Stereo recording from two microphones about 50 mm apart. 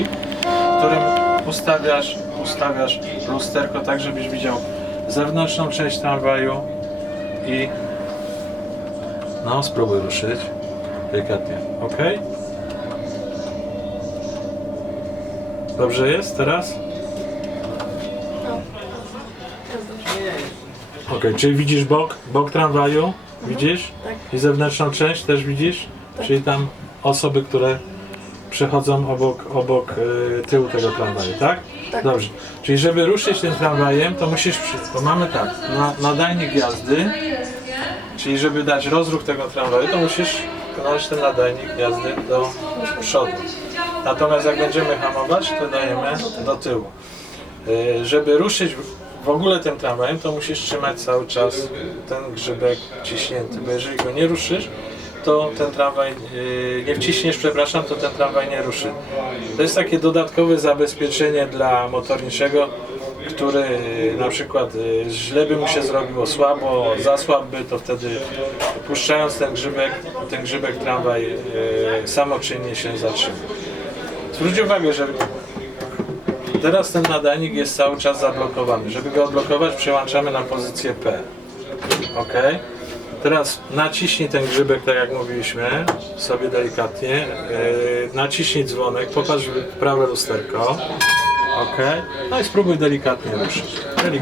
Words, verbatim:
w którym ustawiasz, ustawiasz lusterko tak, żebyś widział zewnętrzną część tramwaju i no spróbuj ruszyć delikatnie, ok? Dobrze jest teraz? Ok, czyli widzisz bok, bok tramwaju? Widzisz? Tak. I zewnętrzną część też widzisz? Tak. Czyli tam osoby, które przechodzą obok, obok y, tyłu tego tramwaju, tak? Tak. Dobrze. Czyli żeby ruszyć tym tramwajem, to musisz, to mamy tak, na, nadajnik jazdy, czyli żeby dać rozruch tego tramwaju, to musisz wykonać ten nadajnik jazdy do przodu. Natomiast jak będziemy hamować, to dajemy do tyłu. Y, żeby ruszyć w ogóle tym tramwajem, to musisz trzymać cały czas ten grzybek wciśnięty, bo jeżeli go nie ruszysz, to ten tramwaj, yy, nie wciśniesz, przepraszam, to ten tramwaj nie ruszy. To jest takie dodatkowe zabezpieczenie dla motorniczego, który yy, na przykład yy, źle by mu się zrobiło, słabo, zasłabby, to wtedy puszczając ten grzybek, ten grzybek tramwaj yy, samoczynnie się zatrzyma. Zwróć uwagę, że teraz ten nadajnik jest cały czas zablokowany. Żeby go odblokować, przełączamy na pozycję P. Ok? Teraz naciśnij ten grzybek, tak jak mówiliśmy, sobie delikatnie. Yy, naciśnij dzwonek, popatrz w prawe lusterko. Ok? No i spróbuj delikatnie ruszyć.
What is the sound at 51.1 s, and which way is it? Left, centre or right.
A man's voice, centre.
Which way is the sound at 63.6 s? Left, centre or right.
Centre.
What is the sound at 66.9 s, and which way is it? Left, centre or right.
Speech, centre.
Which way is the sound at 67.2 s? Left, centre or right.
Centre.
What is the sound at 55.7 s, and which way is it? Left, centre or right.
A man's voice, centre.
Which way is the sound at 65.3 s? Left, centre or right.
Centre.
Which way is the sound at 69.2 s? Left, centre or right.
Centre.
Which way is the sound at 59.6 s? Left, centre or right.
Right.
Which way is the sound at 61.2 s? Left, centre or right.
Right.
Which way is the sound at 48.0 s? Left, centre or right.
Centre.